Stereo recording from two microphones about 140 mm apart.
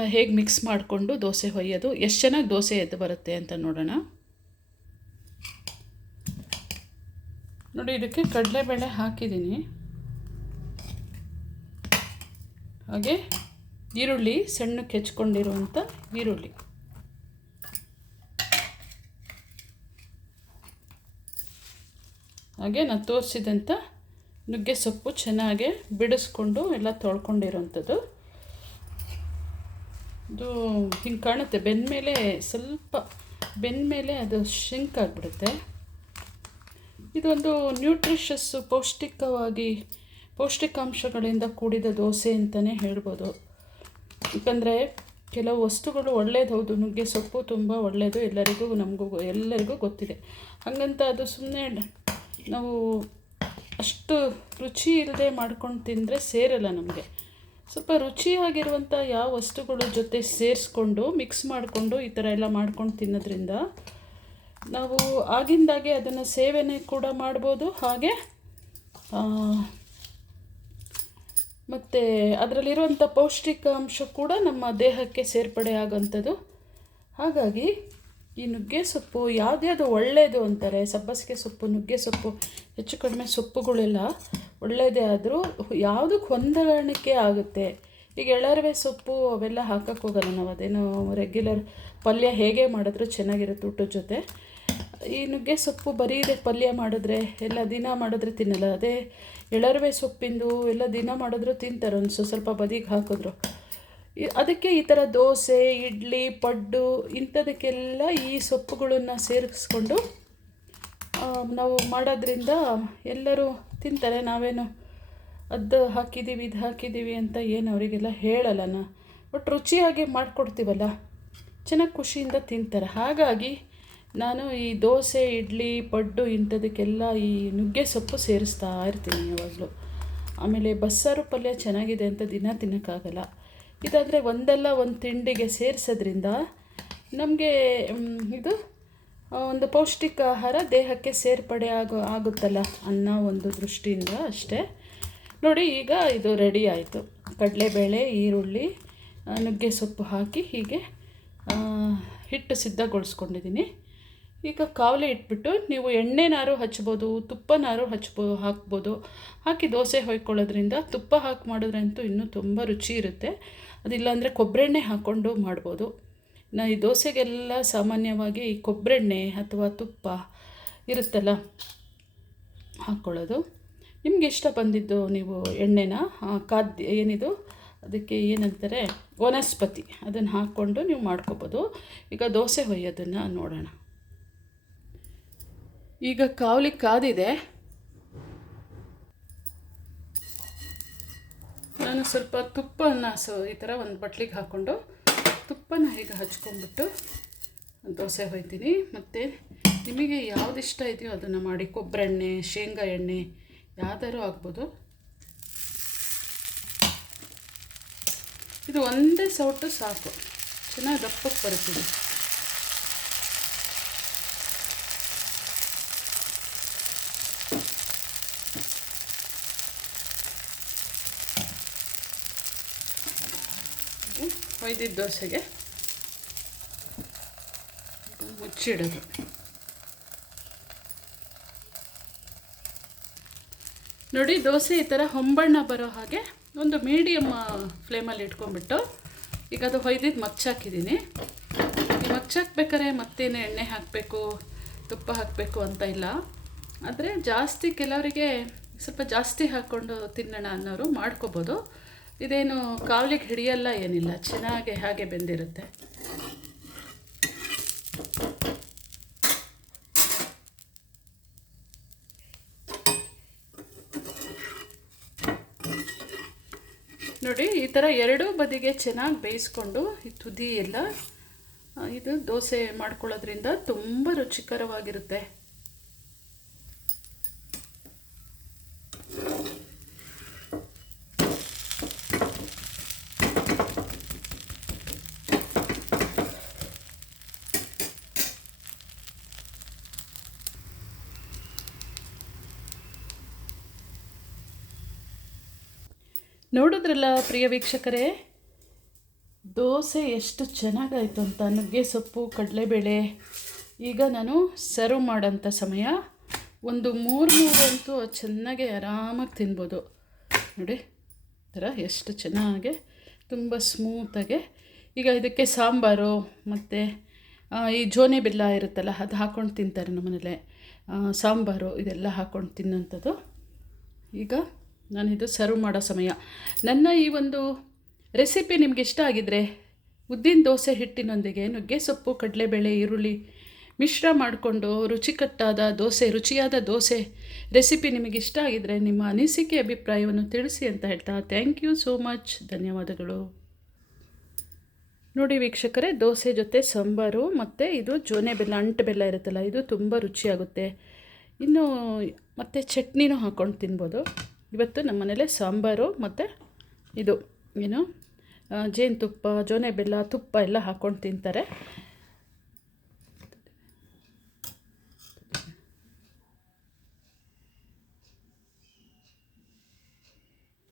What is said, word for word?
ಹೇಗೆ ಮಿಕ್ಸ್ ಮಾಡಿಕೊಂಡು ದೋಸೆ ಹೊಯ್ಯೋದು, ಎಷ್ಟು ಚೆನ್ನಾಗಿ ದೋಸೆ ಎದ್ದು ಬರುತ್ತೆ ಅಂತ ನೋಡೋಣ. ನೋಡಿ, ಇದಕ್ಕೆ ಕಡಲೆಬೇಳೆ ಹಾಕಿದ್ದೀನಿ, ಹಾಗೆ ಈರುಳ್ಳಿ ಸಣ್ಣಕ್ಕೆ ಹೆಚ್ಕೊಂಡಿರುವಂಥ ಈರುಳ್ಳಿ, ಹಾಗೆ ನಾನು ತೋರಿಸಿದಂಥ ನುಗ್ಗೆ ಸೊಪ್ಪು ಚೆನ್ನಾಗಿ ಬಿಡಿಸ್ಕೊಂಡು ಎಲ್ಲ ತೊಳ್ಕೊಂಡಿರೋಂಥದ್ದು. ಇದು ಹಿಂಗೆ ಕಾಣುತ್ತೆ, ಬೆಂದಮೇಲೆ ಸ್ವಲ್ಪ ಬೆಂದಮೇಲೆ ಅದು ಶಿಂಕ್ ಆಗಿಬಿಡುತ್ತೆ. ಇದೊಂದು ನ್ಯೂಟ್ರಿಷಸ್ಸು, ಪೌಷ್ಟಿಕವಾಗಿ ಪೌಷ್ಟಿಕಾಂಶಗಳಿಂದ ಕೂಡಿದ ದೋಸೆ ಅಂತಲೇ ಹೇಳ್ಬೋದು. ಯಾಕಂದರೆ ಕೆಲವು ವಸ್ತುಗಳು ಒಳ್ಳೆಯದು, ಹೌದು, ನುಗ್ಗೆ ಸೊಪ್ಪು ತುಂಬ ಒಳ್ಳೆಯದು, ಎಲ್ಲರಿಗೂ ನಮಗೂ ಎಲ್ಲರಿಗೂ ಗೊತ್ತಿದೆ. ಹಾಗಂತ ಅದು ಸುಮ್ಮನೆ ನಾವು ಅಷ್ಟು ರುಚಿ ಇಲ್ಲದೆ ಮಾಡ್ಕೊಂಡು ತಿಂದರೆ ಸೇರಲ್ಲ ನಮಗೆ. ಸ್ವಲ್ಪ ರುಚಿಯಾಗಿರುವಂಥ ಯಾವ ವಸ್ತುಗಳ ಜೊತೆ ಸೇರಿಸ್ಕೊಂಡು ಮಿಕ್ಸ್ ಮಾಡಿಕೊಂಡು ಈ ಥರ ಎಲ್ಲ ಮಾಡ್ಕೊಂಡು ತಿನ್ನೋದ್ರಿಂದ ನಾವು ಆಗಿಂದಾಗೆ ಅದನ್ನು ಸೇವನೆ ಕೂಡ ಮಾಡ್ಬೋದು. ಹಾಗೆ ಮತ್ತು ಅದರಲ್ಲಿರುವಂಥ ಪೌಷ್ಟಿಕಾಂಶ ಕೂಡ ನಮ್ಮ ದೇಹಕ್ಕೆ ಸೇರ್ಪಡೆ ಆಗೋಂಥದ್ದು. ಹಾಗಾಗಿ ಈ ನುಗ್ಗೆ ಸೊಪ್ಪು ಯಾವುದ್ಯಾವುದು ಒಳ್ಳೆಯದು ಅಂತಾರೆ, ಸಬ್ಬಸಿಗೆ ಸೊಪ್ಪು, ನುಗ್ಗೆ ಸೊಪ್ಪು, ಹೆಚ್ಚು ಕಡಿಮೆ ಸೊಪ್ಪುಗಳೆಲ್ಲ ಒಳ್ಳೆಯದೇ ಆದರೂ ಯಾವುದಕ್ಕೆ ಹೊಂದಾಣಿಕೆ ಆಗುತ್ತೆ. ಈಗ ಎಳರವೆ ಸೊಪ್ಪು ಅವೆಲ್ಲ ಹಾಕೋಕ್ಕೆ ಹೋಗಲ್ಲ ನಾವು, ಅದೇನೋ ರೆಗ್ಯುಲರ್ ಪಲ್ಯ ಹೇಗೆ ಮಾಡಿದ್ರೂ ಚೆನ್ನಾಗಿರುತ್ತೆ ಊಟದ ಜೊತೆ. ಈ ನುಗ್ಗೆ ಸೊಪ್ಪು ಬರೀ ಇದೆ ಪಲ್ಯ ಮಾಡಿದ್ರೆ ಎಲ್ಲ ದಿನ ಮಾಡಿದ್ರೆ ತಿನ್ನಲ್ಲ. ಅದೇ ಎಳರವೆ ಸೊಪ್ಪಿಂದು ಎಲ್ಲ ದಿನ ಮಾಡಿದ್ರು ತಿಂತಾರೆ, ಒಂದು ಸ್ವಲ್ಪ ಬದಿಗೆ ಹಾಕಿದ್ರು. ಅದಕ್ಕೆ ಈ ಥರ ದೋಸೆ, ಇಡ್ಲಿ, ಪಡ್ಡು ಇಂಥದಕ್ಕೆಲ್ಲ ಈ ಸೊಪ್ಪುಗಳನ್ನು ಸೇರಿಸ್ಕೊಂಡು ನಾವು ಮಾಡೋದ್ರಿಂದ ಎಲ್ಲರೂ ತಿಂತಾರೆ. ನಾವೇನು ಅದು ಹಾಕಿದ್ದೀವಿ ಇದು ಹಾಕಿದ್ದೀವಿ ಅಂತ ಏನು ಅವರಿಗೆಲ್ಲ ಹೇಳಲ್ಲ. ನಾ ಬಟ್ ರುಚಿಯಾಗಿ ಮಾಡಿಕೊಡ್ತೀವಲ್ಲ, ಚೆನ್ನಾಗಿ ಖುಷಿಯಿಂದ ತಿಂತಾರೆ. ಹಾಗಾಗಿ ನಾನು ಈ ದೋಸೆ, ಇಡ್ಲಿ, ಪಡ್ಡು ಇಂಥದಕ್ಕೆಲ್ಲ ಈ ನುಗ್ಗೆ ಸೊಪ್ಪು ಸೇರಿಸ್ತಾ ಇರ್ತೀನಿ ಯಾವಾಗಲೂ. ಆಮೇಲೆ ಬಸ್ಸಾರು ಪಲ್ಯ ಚೆನ್ನಾಗಿದೆ ಅಂತ ದಿನ ತಿನ್ನೋಕ್ಕಾಗಲ್ಲ. ಇದಾದರೆ ಒಂದಲ್ಲ ಒಂದು ತಿಂಡಿಗೆ ಸೇರಿಸೋದ್ರಿಂದ ನಮಗೆ ಇದು ಒಂದು ಪೌಷ್ಟಿಕ ಆಹಾರ ದೇಹಕ್ಕೆ ಸೇರ್ಪಡೆ ಆಗೋ ಆಗುತ್ತಲ್ಲ ಅನ್ನೋ ಒಂದು ದೃಷ್ಟಿಯಿಂದ ಅಷ್ಟೇ. ನೋಡಿ, ಈಗ ಇದು ರೆಡಿ ಆಯಿತು. ಕಡಲೆಬೇಳೆ, ಈರುಳ್ಳಿ, ನುಗ್ಗೆ ಸೊಪ್ಪು ಹಾಕಿ ಹೀಗೆ ಹಿಟ್ಟು ಸಿದ್ಧಗೊಳಿಸ್ಕೊಂಡಿದ್ದೀನಿ. ಈಗ ಕಾವಲಿ ಇಟ್ಬಿಟ್ಟು ನೀವು ಎಣ್ಣೆನಾರು ಹಚ್ಬೋದು, ತುಪ್ಪನಾರು ಹಚ್ಬೋ ಹಾಕ್ಬೋದು. ಹಾಕಿ ದೋಸೆ ಹೊಯ್ಕೊಳ್ಳೋದ್ರಿಂದ ತುಪ್ಪ ಹಾಕಿ ಮಾಡಿದ್ರೆ ಅಂತೂ ಇನ್ನೂ ತುಂಬ ರುಚಿ ಇರುತ್ತೆ. ಅದಿಲ್ಲಾಂದರೆ ಕೊಬ್ಬರೆಣ್ಣೆ ಹಾಕ್ಕೊಂಡು ಮಾಡ್ಬೋದು. ನಾ ಈ ದೋಸೆಗೆಲ್ಲ ಸಾಮಾನ್ಯವಾಗಿ ಈ ಕೊಬ್ಬರೆಣ್ಣೆ ಅಥವಾ ತುಪ್ಪ ಇರುತ್ತಲ್ಲ ಹಾಕ್ಕೊಳ್ಳೋದು. ನಿಮ್ಗೆ ಇಷ್ಟ ಬಂದಿದ್ದು ನೀವು ಎಣ್ಣೆನ ಖಾದ್ಯ ಏನಿದು ಅದಕ್ಕೆ ಏನಂತಾರೆ ವನಸ್ಪತಿ, ಅದನ್ನು ಹಾಕ್ಕೊಂಡು ನೀವು ಮಾಡ್ಕೊಬೋದು. ಈಗ ದೋಸೆ ಹೊಯ್ಯೋದನ್ನು ನೋಡೋಣ. ಈಗ ಕಾವಲಿ ಕಾದಿದೆ. ನಾನು ಸ್ವಲ್ಪ ತುಪ್ಪನ ಸೊ ಈ ಥರ ಒಂದು ಬಟ್ಲಿಗೆ ಹಾಕ್ಕೊಂಡು ತುಪ್ಪನ ಹೀಗೆ ಹಚ್ಕೊಂಡ್ಬಿಟ್ಟು ದೋಸೆ ಹೊಯ್ತೀನಿ. ಮತ್ತು ನಿಮಗೆ ಯಾವುದಿಷ್ಟ ಇದೆಯೋ ಅದನ್ನು ಮಾಡಿ, ಕೊಬ್ಬರೆಣ್ಣೆ, ಶೇಂಗಾ ಎಣ್ಣೆ ಯಾವ್ದಾದ್ರು ಆಗ್ಬೋದು. ಇದು ಒಂದೇ ಸೌಟು ಸಾಕು, ಚೆನ್ನಾಗಿ ದಪ್ಪಕ್ಕೆ ಬರ್ತೀವಿ. ಹೊಯ್ದಿದ್ದ ದೋಸೆಗೆ ಮುಚ್ಚಿಡೋದು. ನೋಡಿ, ದೋಸೆ ಈ ಥರ ಹೊಂಬಣ್ಣ ಬರೋ ಹಾಗೆ ಒಂದು ಮೀಡಿಯಮ್ ಫ್ಲೇಮಲ್ಲಿ ಇಟ್ಕೊಂಡ್ಬಿಟ್ಟು ಈಗ ಅದು ಹೊಯ್ದಿದ್ದು ಮಚ್ಚಾಕಿದ್ದೀನಿ. ಈ ಮಚ್ಚಾಕ್ಬೇಕಾದ್ರೆ ಮತ್ತೇನು ಎಣ್ಣೆ ಹಾಕಬೇಕು, ತುಪ್ಪ ಹಾಕಬೇಕು ಅಂತ ಇಲ್ಲ. ಆದರೆ ಜಾಸ್ತಿ ಕೆಲವರಿಗೆ ಸ್ವಲ್ಪ ಜಾಸ್ತಿ ಹಾಕ್ಕೊಂಡು ತಿನ್ನೋಣ ಅನ್ನೋರು ಮಾಡ್ಕೋಬೋದು. ಇದೇನು ಕಾವಲಿಗೆ ಹಿಡಿಯಲ್ಲ, ಏನಿಲ್ಲ, ಚೆನ್ನಾಗಿ ಹಾಗೆ ಬೆಂದಿರುತ್ತೆ. ನೋಡಿ, ಈ ಥರ ಎರಡೂ ಬದಿಗೆ ಚೆನ್ನಾಗಿ ಬೇಯಿಸ್ಕೊಂಡು ಈ ತುದಿ ಎಲ್ಲ ಇದು ದೋಸೆ ಮಾಡ್ಕೊಳ್ಳೋದ್ರಿಂದ ತುಂಬ ರುಚಿಕರವಾಗಿರುತ್ತೆ. ನೋಡಿದ್ರಲ್ಲ ಪ್ರಿಯ ವೀಕ್ಷಕರೇ, ದೋಸೆ ಎಷ್ಟು ಚೆನ್ನಾಗಾಯಿತು ಅಂತ. ನುಗ್ಗೆ ಸೊಪ್ಪು, ಕಡಲೆಬೇಳೆ. ಈಗ ನಾನು ಸರ್ವ್ ಮಾಡೋಂಥ ಸಮಯ. ಒಂದು ಮೂರು ಮೂರಂತೂ ಚೆನ್ನಾಗೆ ಆರಾಮಾಗಿ ತಿನ್ಬೋದು. ನೋಡಿ ಥರ ಎಷ್ಟು ಚೆನ್ನಾಗೆ, ತುಂಬ ಸ್ಮೂತಾಗೆ. ಈಗ ಇದಕ್ಕೆ ಸಾಂಬಾರು ಮತ್ತು ಈ ಜೋನೆ ಬೆಲ್ಲ ಇರುತ್ತಲ್ಲ, ಅದು ಹಾಕ್ಕೊಂಡು ತಿಂತಾರೆ ನಮ್ಮನೇಲೆ. ಸಾಂಬಾರು ಇದೆಲ್ಲ ಹಾಕ್ಕೊಂಡು ತಿನ್ನೋಂಥದ್ದು. ಈಗ ನಾನಿದು ಸರ್ವ್ ಮಾಡೋ ಸಮಯ. ನನ್ನ ಈ ಒಂದು ರೆಸಿಪಿ ನಿಮ್ಗೆ ಇಷ್ಟ ಆಗಿದ್ದರೆ ಉದ್ದಿನ ದೋಸೆ ಹಿಟ್ಟಿನೊಂದಿಗೆ ನುಗ್ಗೆ ಸೊಪ್ಪು, ಕಡಲೆಬೇಳೆ, ಈರುಳ್ಳಿ ಮಿಶ್ರ ಮಾಡಿಕೊಂಡು ರುಚಿಕಟ್ಟಾದ ದೋಸೆ, ರುಚಿಯಾದ ದೋಸೆ ರೆಸಿಪಿ ನಿಮಗೆ ಇಷ್ಟ ಆಗಿದ್ದರೆ ನಿಮ್ಮ ಅನಿಸಿಕೆ, ಅಭಿಪ್ರಾಯವನ್ನು ತಿಳಿಸಿ ಅಂತ ಹೇಳ್ತಾ ಥ್ಯಾಂಕ್ ಯು ಸೋ ಮಚ್, ಧನ್ಯವಾದಗಳು. ನೋಡಿ ವೀಕ್ಷಕರೇ, ದೋಸೆ ಜೊತೆ ಸಾಂಬಾರು ಮತ್ತು ಇದು ಜೋನೆ ಬೆಲ್ಲ, ಅಂಟು ಬೆಲ್ಲ ಇರುತ್ತಲ್ಲ, ಇದು ತುಂಬ ರುಚಿಯಾಗುತ್ತೆ. ಇನ್ನು ಮತ್ತು ಚಟ್ನಿನೂ ಹಾಕ್ಕೊಂಡು ತಿನ್ಬೋದು. ಇವತ್ತು ನಮ್ಮ ಮನೇಲೆ ಸಾಂಬಾರು ಮತ್ತು ಇದು ಏನು ಜೇನುತುಪ್ಪ, ಜೋನೆ ಬೆಲ್ಲ, ತುಪ್ಪ ಎಲ್ಲ ಹಾಕ್ಕೊಂಡು ತಿಂತಾರೆ.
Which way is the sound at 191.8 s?
15° left (ahead or behind).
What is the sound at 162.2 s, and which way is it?
A woman's voice, 5° left (ahead or behind).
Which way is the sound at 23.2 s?
Centre (ahead or behind).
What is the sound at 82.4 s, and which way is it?
Speech, centre (ahead or behind).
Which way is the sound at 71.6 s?
15° left (ahead or behind).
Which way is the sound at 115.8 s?
15° left (ahead or behind).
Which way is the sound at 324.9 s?
5° left (ahead or behind).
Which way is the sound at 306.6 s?
Centre (ahead or behind).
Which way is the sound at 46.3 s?
10° left (ahead or behind).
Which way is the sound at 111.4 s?
20° left (ahead or behind).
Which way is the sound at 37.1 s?
10° left (ahead or behind).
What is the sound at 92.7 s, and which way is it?
Speech, 15° left (ahead or behind).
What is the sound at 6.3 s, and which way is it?
Computer keyboard, 10° left (ahead or behind).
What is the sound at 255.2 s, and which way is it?
Speech, 5° left (ahead or behind).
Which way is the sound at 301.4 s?
10° right (ahead or behind).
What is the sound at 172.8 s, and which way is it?
A woman's voice, 5° left (ahead or behind).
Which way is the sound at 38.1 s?
Centre (ahead or behind).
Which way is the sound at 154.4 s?
5° right (ahead or behind).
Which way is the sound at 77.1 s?
20° left (ahead or behind).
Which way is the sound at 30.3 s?
10° left (ahead or behind).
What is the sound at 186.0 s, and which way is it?
Speech, centre (ahead or behind).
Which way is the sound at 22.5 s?
Centre (ahead or behind).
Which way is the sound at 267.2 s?
15° left (ahead or behind).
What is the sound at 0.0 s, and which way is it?
Speech, 5° left (ahead or behind).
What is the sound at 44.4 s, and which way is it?
Speech, 10° left (ahead or behind).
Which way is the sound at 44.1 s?
Centre (ahead or behind).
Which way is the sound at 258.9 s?
Centre (ahead or behind).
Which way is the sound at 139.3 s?
20° left (ahead or behind).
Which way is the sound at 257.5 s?
5° right (ahead or behind).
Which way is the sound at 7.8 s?
Centre (ahead or behind).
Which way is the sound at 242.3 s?
Centre (ahead or behind).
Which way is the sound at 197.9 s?
15° left (ahead or behind).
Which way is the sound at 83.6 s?
10° left (ahead or behind).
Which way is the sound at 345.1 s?
10° left (ahead or behind).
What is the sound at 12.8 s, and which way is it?
Speech, centre (ahead or behind).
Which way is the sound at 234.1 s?
5° left (ahead or behind).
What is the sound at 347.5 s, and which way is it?
Speech, 10° left (ahead or behind).